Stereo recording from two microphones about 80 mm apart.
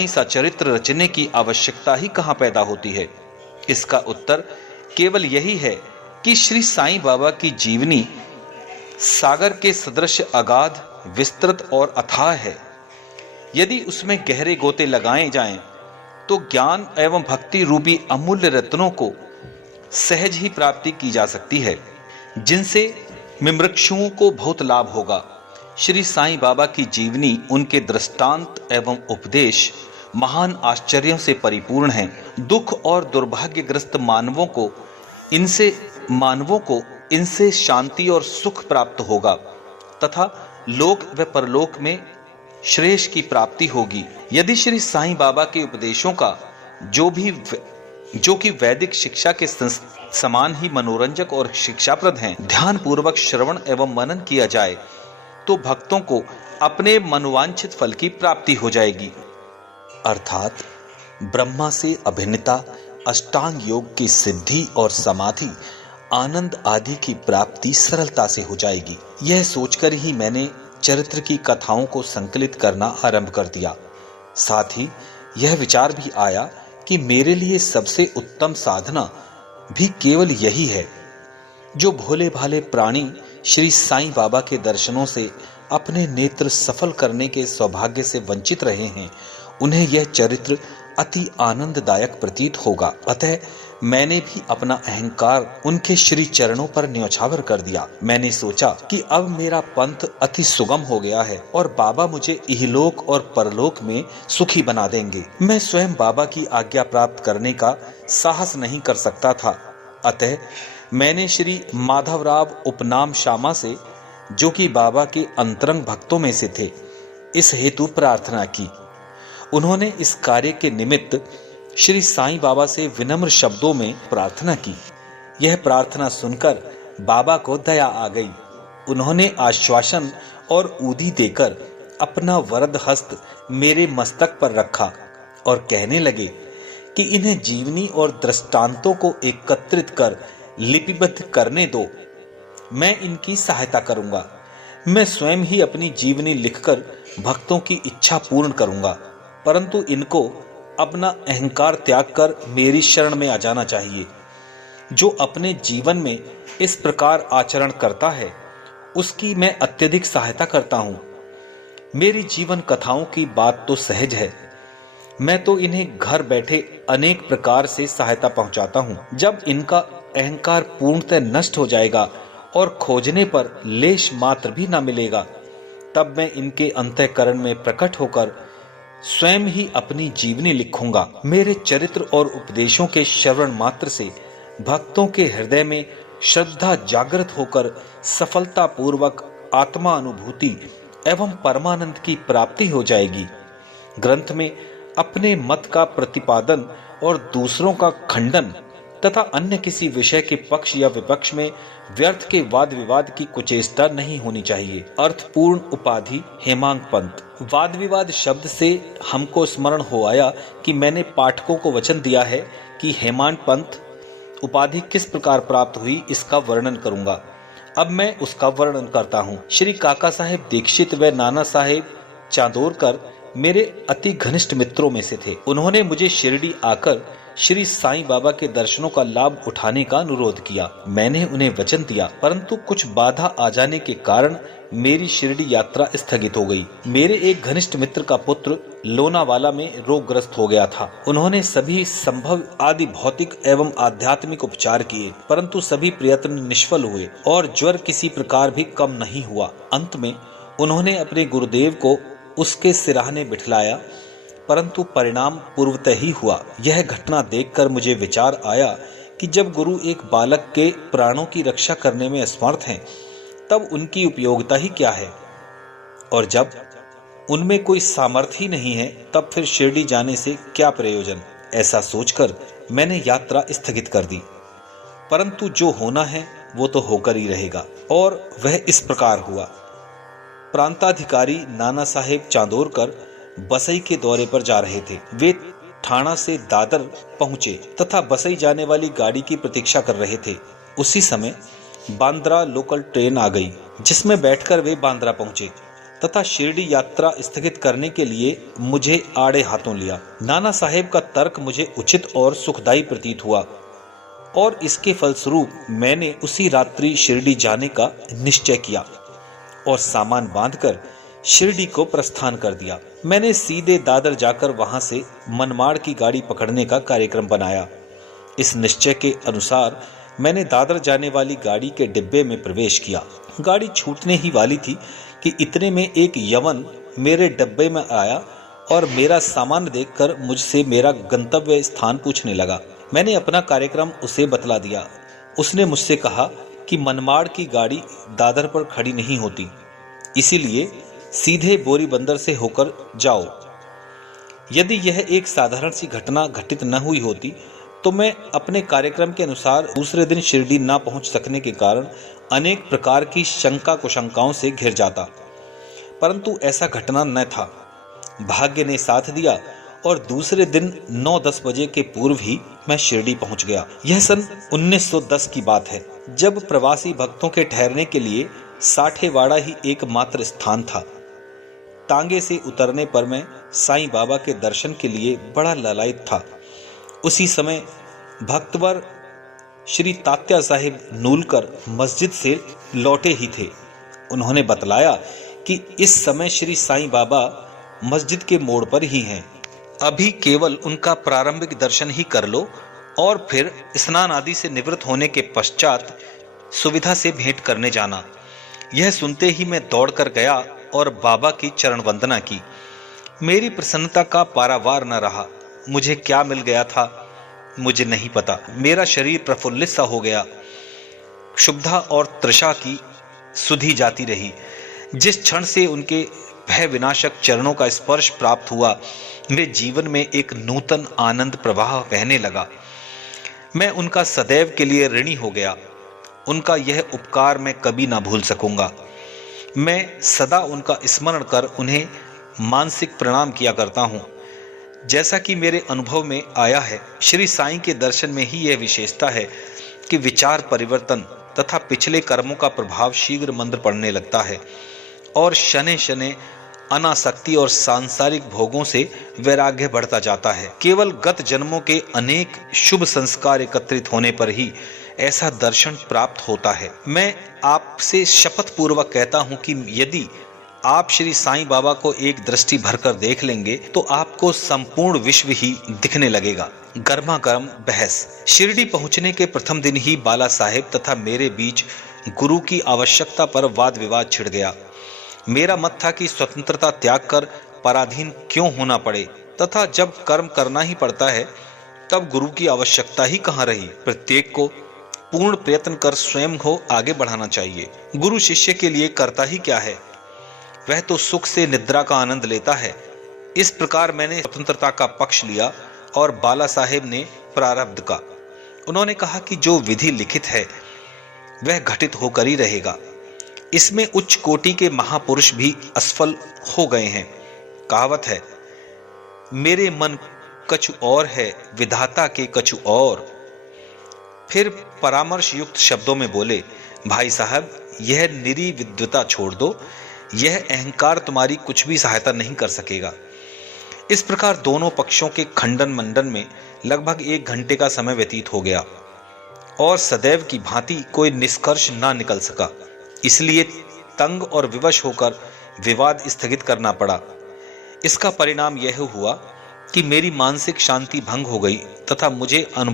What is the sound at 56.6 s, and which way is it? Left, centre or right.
A man's voice, left.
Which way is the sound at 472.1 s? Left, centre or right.
Left.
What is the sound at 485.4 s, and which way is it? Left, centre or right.
A man's voice, left.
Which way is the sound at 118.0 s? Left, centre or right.
Left.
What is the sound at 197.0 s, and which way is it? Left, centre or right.
Speech, left.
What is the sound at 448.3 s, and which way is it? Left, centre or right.
A man's voice, left.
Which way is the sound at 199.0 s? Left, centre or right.
Left.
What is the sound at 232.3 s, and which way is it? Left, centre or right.
A man's voice, left.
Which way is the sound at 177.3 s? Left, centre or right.
Left.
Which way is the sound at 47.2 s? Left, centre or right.
Left.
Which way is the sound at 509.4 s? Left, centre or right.
Left.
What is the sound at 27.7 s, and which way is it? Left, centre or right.
A man's voice, left.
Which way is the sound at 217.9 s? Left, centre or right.
Left.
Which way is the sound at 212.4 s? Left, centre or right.
Left.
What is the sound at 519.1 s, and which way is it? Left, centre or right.
Speech, left.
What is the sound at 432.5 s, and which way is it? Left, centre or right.
A man's voice, left.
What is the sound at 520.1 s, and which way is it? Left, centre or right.
A man's voice, left.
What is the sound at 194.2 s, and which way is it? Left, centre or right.
Speech, left.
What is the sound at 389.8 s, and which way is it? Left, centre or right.
A man's voice, left.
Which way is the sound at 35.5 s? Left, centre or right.
Left.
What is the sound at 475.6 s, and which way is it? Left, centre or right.
A man's voice, left.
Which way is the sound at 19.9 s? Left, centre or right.
Left.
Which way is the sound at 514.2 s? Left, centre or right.
Left.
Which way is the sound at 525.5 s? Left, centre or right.
Left.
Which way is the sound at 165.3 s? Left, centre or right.
Left.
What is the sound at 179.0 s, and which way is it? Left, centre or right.
A man's voice, left.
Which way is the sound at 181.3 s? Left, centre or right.
Left.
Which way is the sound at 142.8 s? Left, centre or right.
Left.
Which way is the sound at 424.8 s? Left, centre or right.
Left.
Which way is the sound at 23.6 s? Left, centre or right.
Left.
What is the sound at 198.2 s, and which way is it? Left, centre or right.
A man's voice, left.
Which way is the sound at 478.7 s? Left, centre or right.
Left.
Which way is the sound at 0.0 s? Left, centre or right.
Left.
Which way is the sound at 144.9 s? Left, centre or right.
Left.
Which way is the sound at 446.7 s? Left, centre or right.
Left.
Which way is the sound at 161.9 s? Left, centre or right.
Left.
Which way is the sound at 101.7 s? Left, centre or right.
Left.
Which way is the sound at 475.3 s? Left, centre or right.
Centre.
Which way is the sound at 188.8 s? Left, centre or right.
Left.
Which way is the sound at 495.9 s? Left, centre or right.
Left.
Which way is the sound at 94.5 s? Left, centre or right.
Left.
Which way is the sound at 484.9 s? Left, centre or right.
Left.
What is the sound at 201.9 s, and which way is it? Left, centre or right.
A man's voice, left.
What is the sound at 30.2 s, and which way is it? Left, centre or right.
A man's voice, left.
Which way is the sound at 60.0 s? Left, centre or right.
Left.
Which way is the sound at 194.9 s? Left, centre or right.
Left.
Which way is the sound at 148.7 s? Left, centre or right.
Left.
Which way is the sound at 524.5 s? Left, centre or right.
Left.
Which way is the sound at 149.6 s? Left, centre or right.
Left.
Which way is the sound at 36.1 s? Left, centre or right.
Left.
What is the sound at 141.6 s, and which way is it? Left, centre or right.
Speech, left.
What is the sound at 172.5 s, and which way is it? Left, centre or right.
A man's voice, left.